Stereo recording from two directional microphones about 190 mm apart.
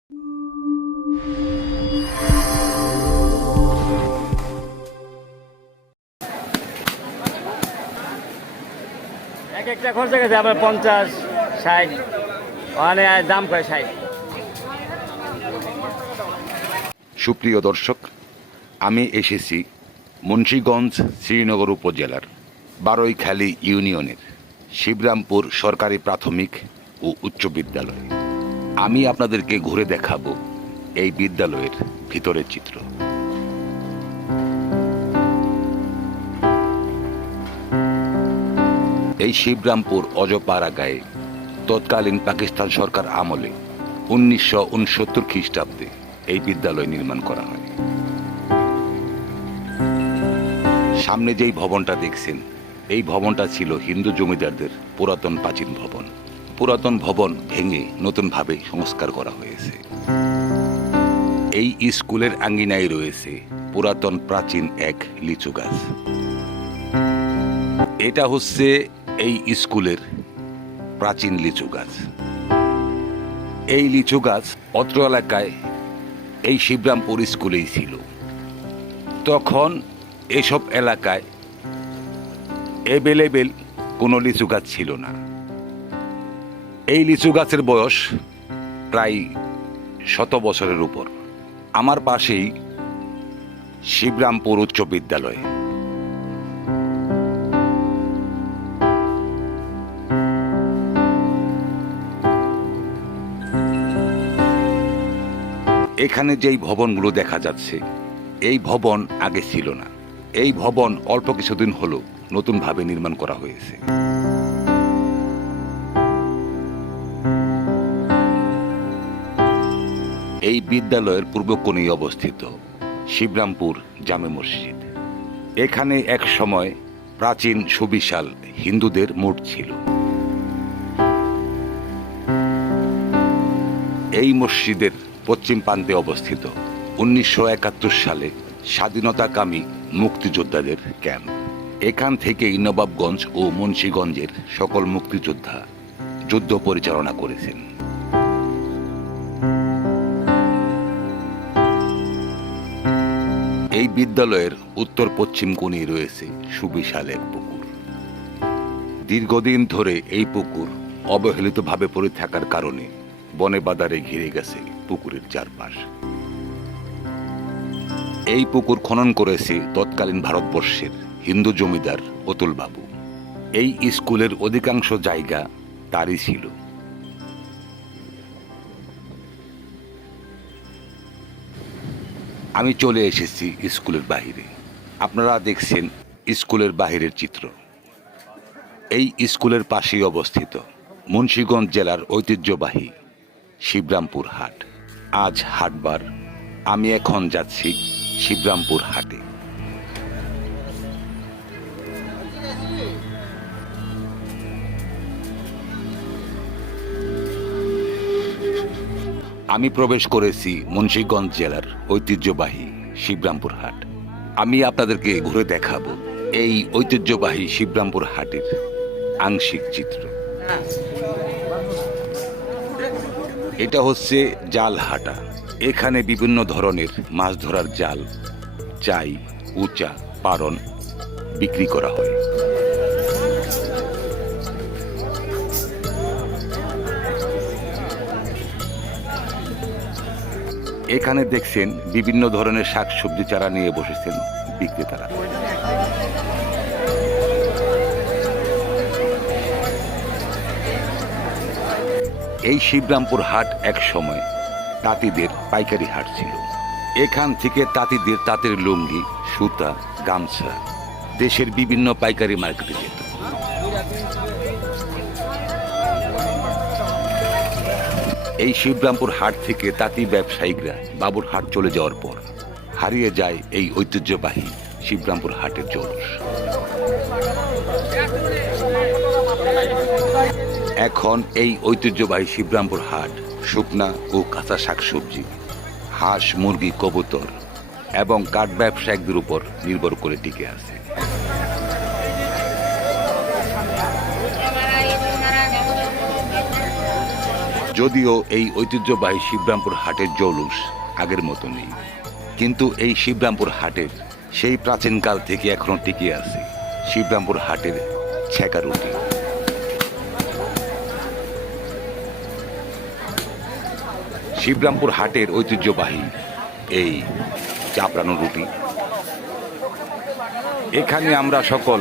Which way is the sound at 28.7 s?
20° right (ahead or behind).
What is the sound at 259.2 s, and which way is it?
Speech, 15° right (ahead or behind).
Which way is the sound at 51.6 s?
Centre (ahead or behind).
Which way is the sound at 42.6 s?
20° right (ahead or behind).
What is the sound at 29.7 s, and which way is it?
Speech, 10° right (ahead or behind).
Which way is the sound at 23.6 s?
20° right (ahead or behind).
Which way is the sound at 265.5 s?
Centre (ahead or behind).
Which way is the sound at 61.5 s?
20° right (ahead or behind).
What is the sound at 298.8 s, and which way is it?
Speech, 5° left (ahead or behind).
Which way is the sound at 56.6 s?
10° right (ahead or behind).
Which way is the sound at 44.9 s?
25° right (ahead or behind).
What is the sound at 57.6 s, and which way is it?
Speech, 20° right (ahead or behind).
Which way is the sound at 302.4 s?
20° right (ahead or behind).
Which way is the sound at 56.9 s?
Centre (ahead or behind).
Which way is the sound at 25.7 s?
20° right (ahead or behind).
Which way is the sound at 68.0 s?
10° right (ahead or behind).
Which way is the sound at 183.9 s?
15° right (ahead or behind).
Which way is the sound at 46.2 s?
10° right (ahead or behind).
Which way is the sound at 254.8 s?
20° right (ahead or behind).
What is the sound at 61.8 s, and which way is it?
Speech, centre (ahead or behind).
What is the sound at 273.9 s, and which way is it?
Speech, 10° right (ahead or behind).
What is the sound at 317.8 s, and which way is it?
Speech, 10° right (ahead or behind).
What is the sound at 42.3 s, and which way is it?
Speech, 5° right (ahead or behind).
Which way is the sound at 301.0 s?
20° right (ahead or behind).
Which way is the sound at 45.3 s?
10° right (ahead or behind).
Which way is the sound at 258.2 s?
5° right (ahead or behind).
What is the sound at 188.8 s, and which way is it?
Speech, 20° right (ahead or behind).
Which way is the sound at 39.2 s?
15° right (ahead or behind).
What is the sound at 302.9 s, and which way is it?
Speech, 5° right (ahead or behind).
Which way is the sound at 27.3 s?
Centre (ahead or behind).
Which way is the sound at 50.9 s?
20° right (ahead or behind).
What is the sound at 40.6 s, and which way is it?
Speech, 10° right (ahead or behind).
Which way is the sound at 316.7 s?
Centre (ahead or behind).